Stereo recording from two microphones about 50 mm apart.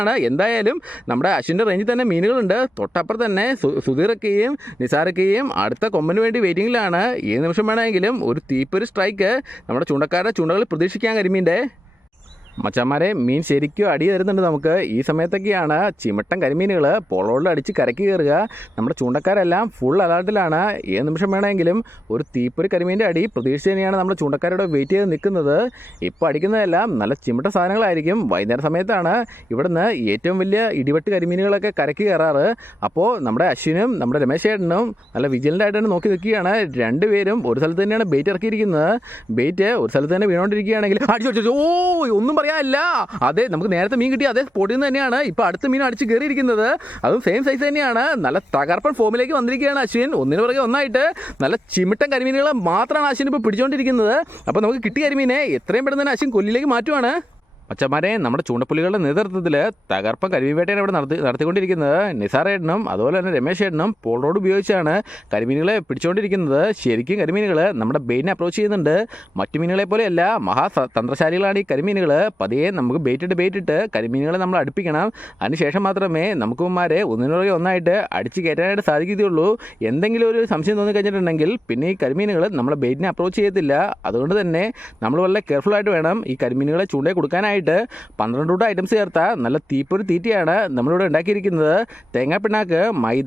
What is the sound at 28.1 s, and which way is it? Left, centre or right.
Speech, right.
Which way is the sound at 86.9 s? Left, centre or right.
Right.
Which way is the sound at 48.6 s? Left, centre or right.
Centre.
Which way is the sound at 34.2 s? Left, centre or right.
Right.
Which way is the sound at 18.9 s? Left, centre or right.
Right.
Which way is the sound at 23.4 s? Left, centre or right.
Right.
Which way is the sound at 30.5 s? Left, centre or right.
Right.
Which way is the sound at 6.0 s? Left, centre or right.
Right.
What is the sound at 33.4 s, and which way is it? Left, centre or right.
Speech, right.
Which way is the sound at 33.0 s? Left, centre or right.
Right.